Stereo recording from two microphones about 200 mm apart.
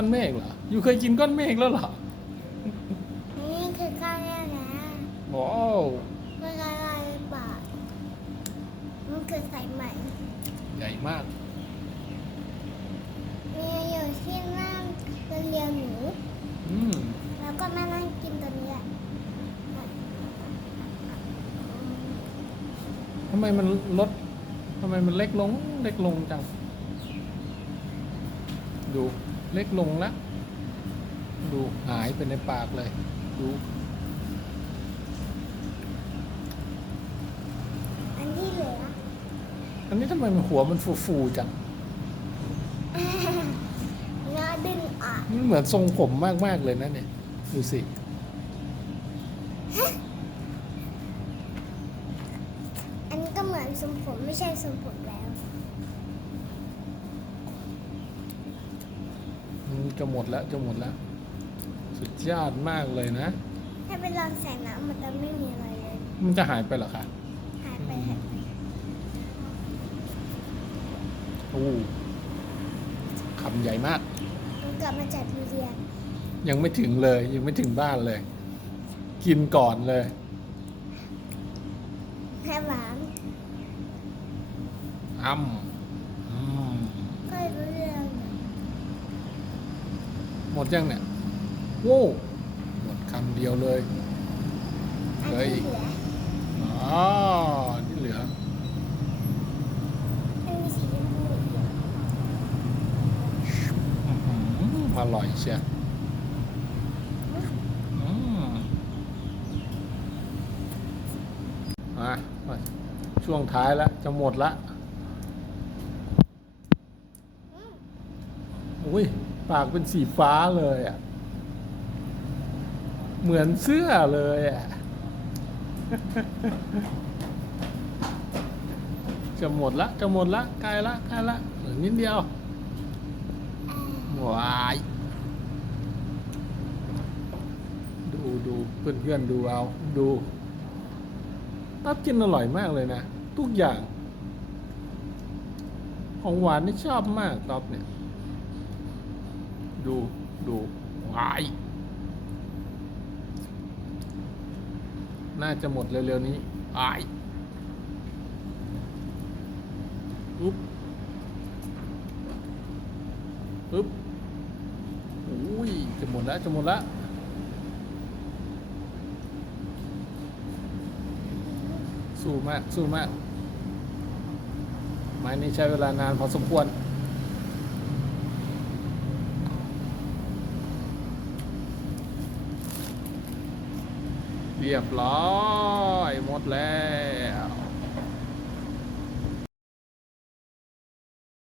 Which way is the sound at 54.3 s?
10° right (ahead or behind).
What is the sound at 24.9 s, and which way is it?
Speech, 5° right (ahead or behind).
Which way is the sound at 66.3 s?
5° right (ahead or behind).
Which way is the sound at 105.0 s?
Centre (ahead or behind).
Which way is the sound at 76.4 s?
Centre (ahead or behind).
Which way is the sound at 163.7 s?
5° right (ahead or behind).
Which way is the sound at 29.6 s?
5° right (ahead or behind).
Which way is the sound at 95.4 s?
Centre (ahead or behind).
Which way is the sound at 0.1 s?
Centre (ahead or behind).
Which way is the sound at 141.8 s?
5° right (ahead or behind).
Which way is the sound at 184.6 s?
5° right (ahead or behind).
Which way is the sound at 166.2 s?
5° right (ahead or behind).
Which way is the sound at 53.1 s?
15° right (ahead or behind).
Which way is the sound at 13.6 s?
15° right (ahead or behind).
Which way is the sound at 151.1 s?
5° right (ahead or behind).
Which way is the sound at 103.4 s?
Centre (ahead or behind).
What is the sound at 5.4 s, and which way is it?
A woman's voice, centre (ahead or behind).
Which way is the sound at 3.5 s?
5° right (ahead or behind).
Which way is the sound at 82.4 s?
10° right (ahead or behind).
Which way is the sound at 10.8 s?
5° right (ahead or behind).